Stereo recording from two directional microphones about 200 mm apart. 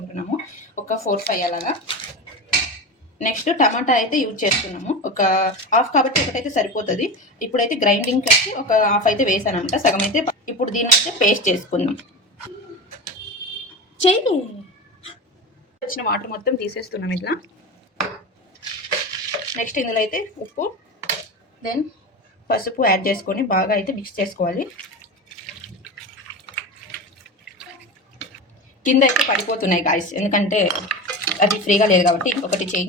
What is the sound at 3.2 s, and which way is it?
Speech, 35° left (ahead or behind).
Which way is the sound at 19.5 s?
40° left (ahead or behind).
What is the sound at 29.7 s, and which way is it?
Speech, 40° left (ahead or behind).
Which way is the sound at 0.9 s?
45° left (ahead or behind).